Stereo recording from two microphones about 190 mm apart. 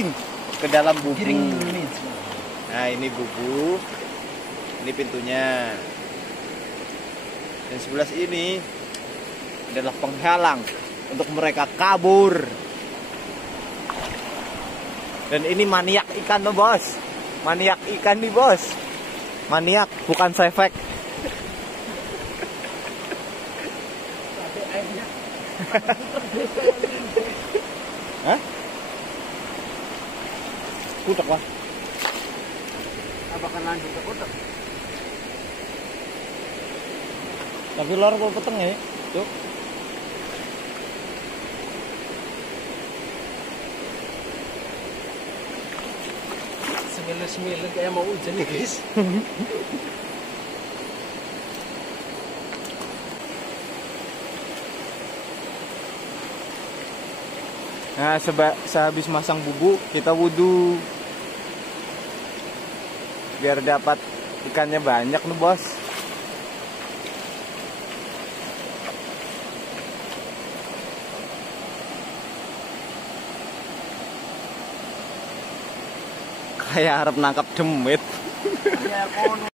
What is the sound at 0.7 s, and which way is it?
Speech, centre (ahead or behind).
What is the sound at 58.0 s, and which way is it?
Speech, 10° left (ahead or behind).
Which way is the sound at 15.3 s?
10° left (ahead or behind).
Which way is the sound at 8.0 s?
Centre (ahead or behind).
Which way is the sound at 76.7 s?
10° left (ahead or behind).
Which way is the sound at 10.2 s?
Centre (ahead or behind).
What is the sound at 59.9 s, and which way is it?
Speech, 20° left (ahead or behind).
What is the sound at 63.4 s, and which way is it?
Speech, 15° left (ahead or behind).